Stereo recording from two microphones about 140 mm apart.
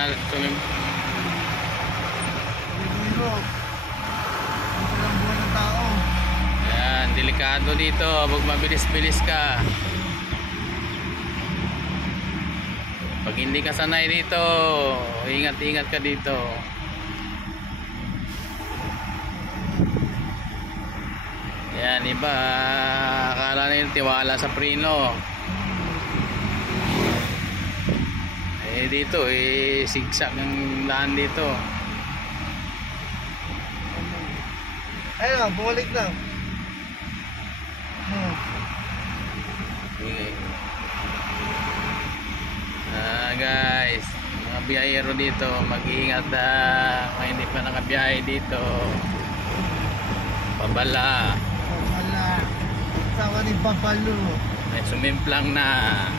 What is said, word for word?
Gusto mo? Ayan, delikado dito. Huwag mabilis-bilis ka. Pag hindi ka sanay dito, ingat-ingat ka dito. Ayan, iba akala na yung tiwala sa preno. Eh dito eh zigzag ng daan dito. Ayun, bumalik na. Hmm. Okay. Ah guys, mga biyahero dito, mag-iingat na mga hindi pa nakabiyahe dito. Pabala. Pabala. Sawa ni Babalo. May sumimplang na.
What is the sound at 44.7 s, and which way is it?
Speech, 20° right (ahead or behind).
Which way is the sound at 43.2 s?
15° right (ahead or behind).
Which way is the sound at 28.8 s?
20° right (ahead or behind).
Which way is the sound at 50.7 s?
5° right (ahead or behind).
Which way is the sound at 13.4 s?
10° right (ahead or behind).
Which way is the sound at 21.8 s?
10° right (ahead or behind).